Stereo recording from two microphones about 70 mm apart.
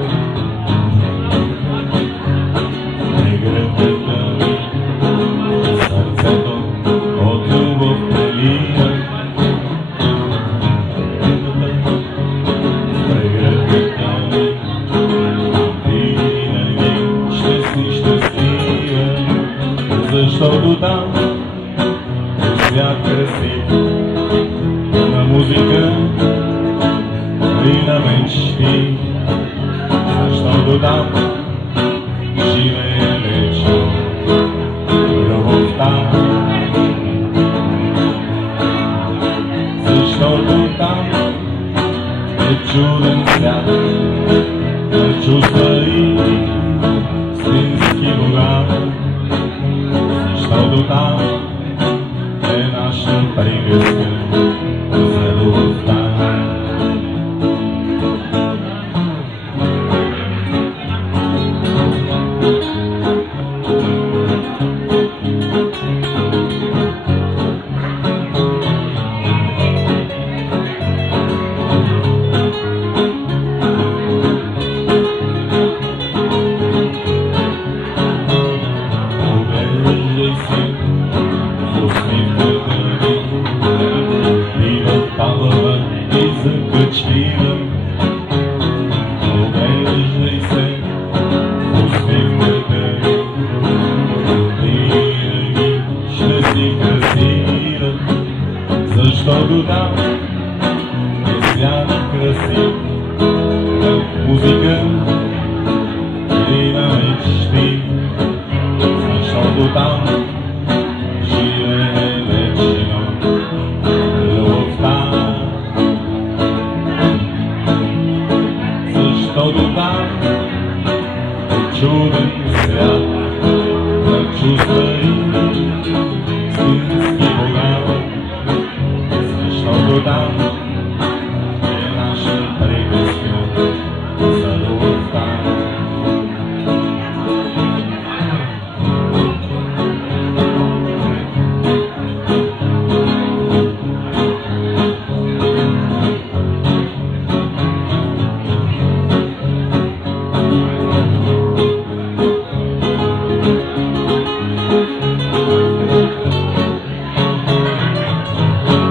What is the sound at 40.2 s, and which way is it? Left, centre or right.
Music, right.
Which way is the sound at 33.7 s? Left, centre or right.
Right.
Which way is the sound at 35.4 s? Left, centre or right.
Right.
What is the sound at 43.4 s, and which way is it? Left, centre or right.
Music, right.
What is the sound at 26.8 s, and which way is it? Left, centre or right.
Music, right.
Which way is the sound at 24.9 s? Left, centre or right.
Right.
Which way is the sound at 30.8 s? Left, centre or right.
Right.